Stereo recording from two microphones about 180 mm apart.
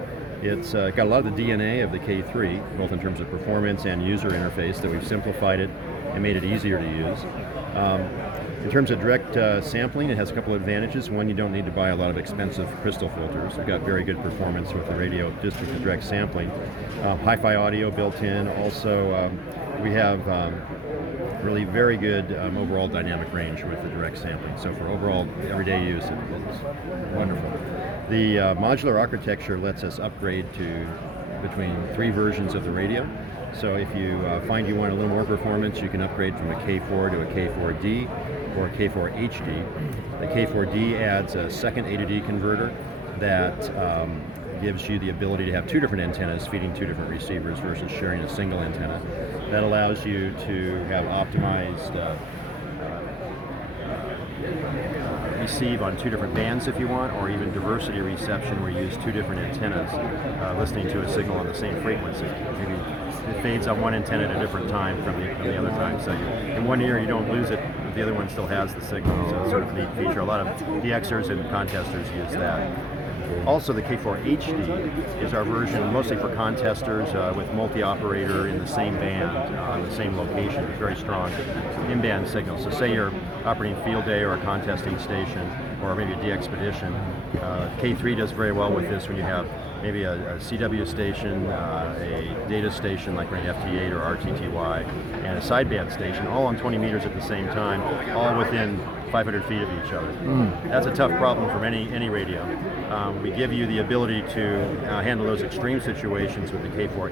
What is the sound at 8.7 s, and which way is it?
Speech, 65° right (ahead or behind).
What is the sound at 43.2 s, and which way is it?
Speech, 65° right (ahead or behind).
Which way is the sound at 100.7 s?
Centre (ahead or behind).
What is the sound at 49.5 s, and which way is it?
Speech, 60° right (ahead or behind).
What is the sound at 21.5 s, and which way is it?
Speech, 65° right (ahead or behind).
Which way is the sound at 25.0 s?
65° right (ahead or behind).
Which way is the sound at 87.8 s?
5° right (ahead or behind).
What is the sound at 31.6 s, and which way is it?
Speech, 65° right (ahead or behind).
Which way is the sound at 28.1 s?
65° right (ahead or behind).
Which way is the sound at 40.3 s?
65° right (ahead or behind).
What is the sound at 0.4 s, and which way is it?
Speech, 65° right (ahead or behind).